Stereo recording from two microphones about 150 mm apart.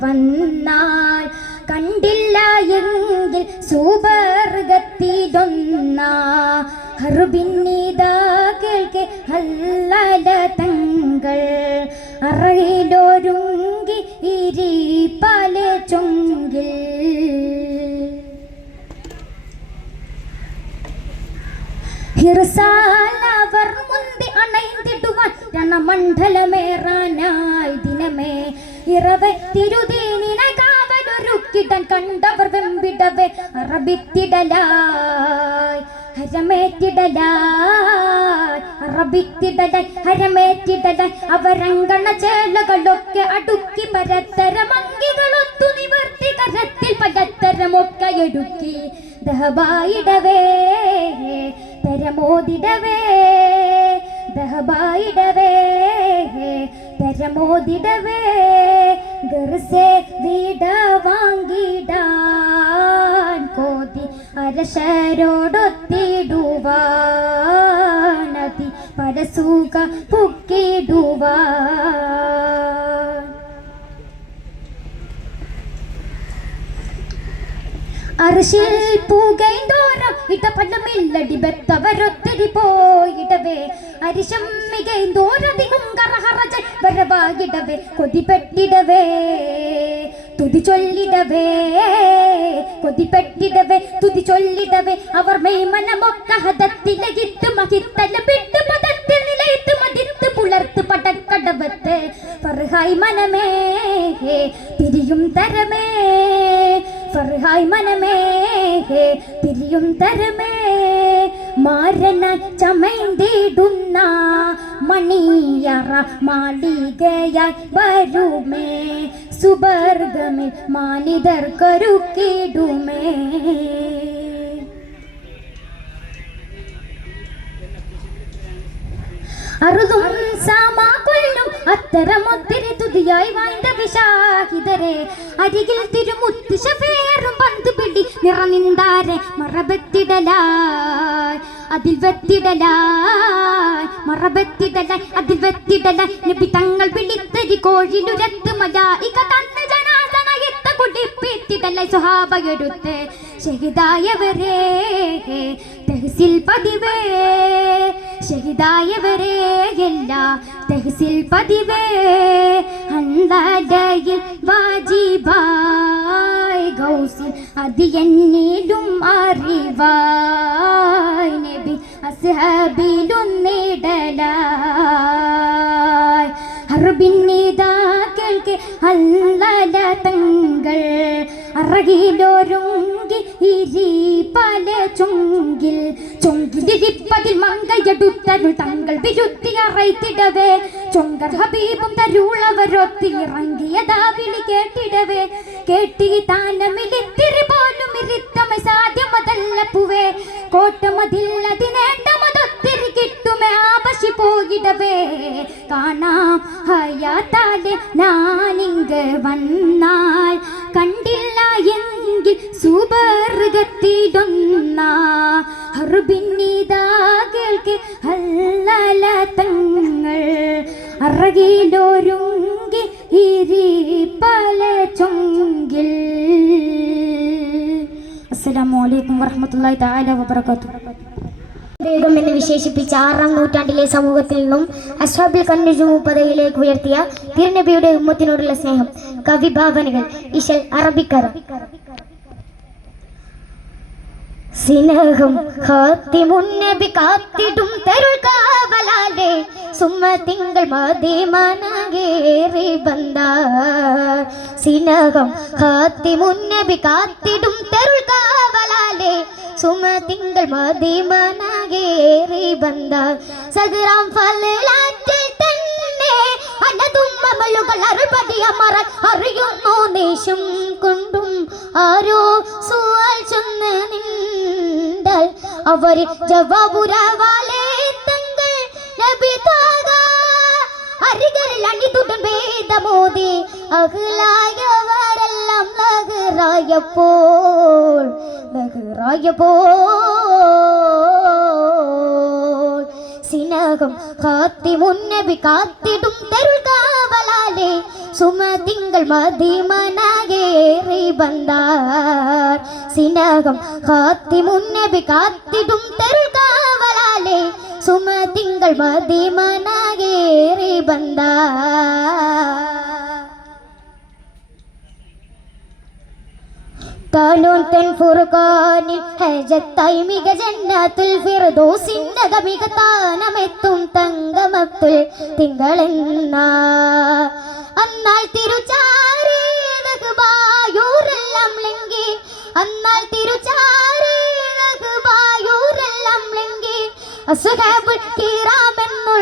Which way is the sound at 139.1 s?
90° right.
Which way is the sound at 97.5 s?
90° right.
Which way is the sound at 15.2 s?
90° right.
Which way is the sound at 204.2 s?
90° right.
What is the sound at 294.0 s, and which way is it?
Female singing, 30° right (ahead or behind).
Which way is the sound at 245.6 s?
40° right (ahead or behind).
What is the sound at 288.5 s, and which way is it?
Music, 30° right (ahead or behind).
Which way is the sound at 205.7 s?
80° right.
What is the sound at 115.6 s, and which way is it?
Child singing, 75° right (ahead or behind).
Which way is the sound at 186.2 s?
90° right.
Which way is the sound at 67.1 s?
55° right (ahead or behind).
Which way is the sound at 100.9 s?
90° right.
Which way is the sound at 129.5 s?
70° right (ahead or behind).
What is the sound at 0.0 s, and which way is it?
Music, 90° right.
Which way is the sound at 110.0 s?
90° right.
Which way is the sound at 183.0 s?
90° right.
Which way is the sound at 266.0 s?
30° right (ahead or behind).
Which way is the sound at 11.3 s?
55° right (ahead or behind).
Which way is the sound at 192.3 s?
90° right.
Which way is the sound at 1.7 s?
90° right.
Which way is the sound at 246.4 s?
40° right (ahead or behind).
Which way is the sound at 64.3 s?
90° right.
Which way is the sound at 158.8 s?
90° right.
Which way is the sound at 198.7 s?
90° right.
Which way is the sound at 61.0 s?
75° right (ahead or behind).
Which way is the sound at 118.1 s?
85° right.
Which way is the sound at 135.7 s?
90° right.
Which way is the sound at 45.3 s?
90° right.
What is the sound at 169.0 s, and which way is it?
Music, 90° right.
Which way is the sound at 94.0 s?
55° right (ahead or behind).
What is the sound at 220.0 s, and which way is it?
Music, 75° right (ahead or behind).